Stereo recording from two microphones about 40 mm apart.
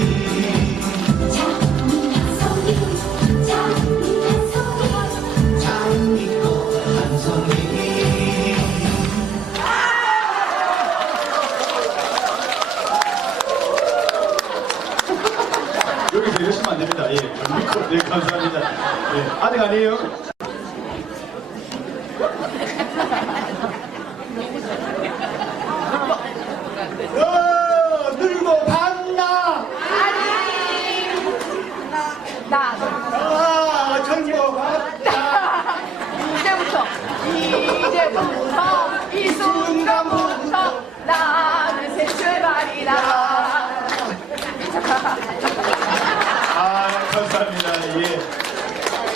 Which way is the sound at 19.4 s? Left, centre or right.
Centre.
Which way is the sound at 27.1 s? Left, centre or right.
Centre.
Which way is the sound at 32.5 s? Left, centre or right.
Left.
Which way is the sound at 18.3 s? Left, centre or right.
Centre.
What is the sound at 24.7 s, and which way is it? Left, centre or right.
Chatter, centre.